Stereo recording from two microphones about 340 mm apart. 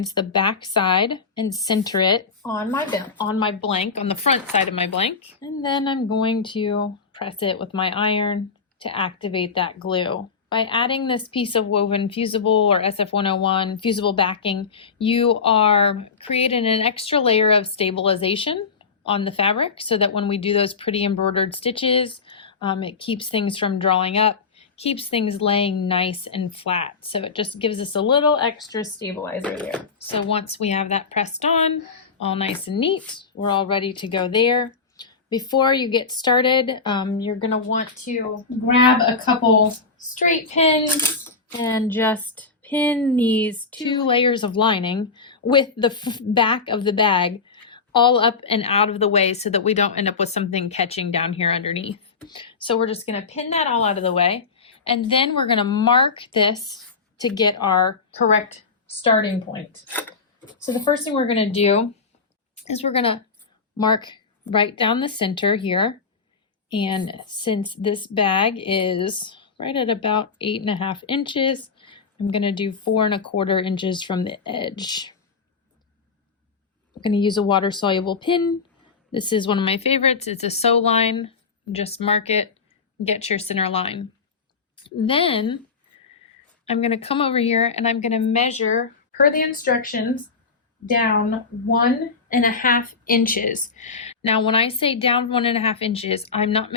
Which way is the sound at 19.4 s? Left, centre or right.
Centre.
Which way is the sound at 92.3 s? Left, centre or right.
Left.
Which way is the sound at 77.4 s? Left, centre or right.
Centre.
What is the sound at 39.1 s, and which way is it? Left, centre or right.
A woman's voice, centre.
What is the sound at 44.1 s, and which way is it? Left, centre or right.
A woman's voice, centre.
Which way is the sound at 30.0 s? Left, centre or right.
Centre.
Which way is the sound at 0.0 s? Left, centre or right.
Centre.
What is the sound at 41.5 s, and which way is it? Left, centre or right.
Speech, centre.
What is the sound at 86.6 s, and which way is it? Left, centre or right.
A woman's voice, centre.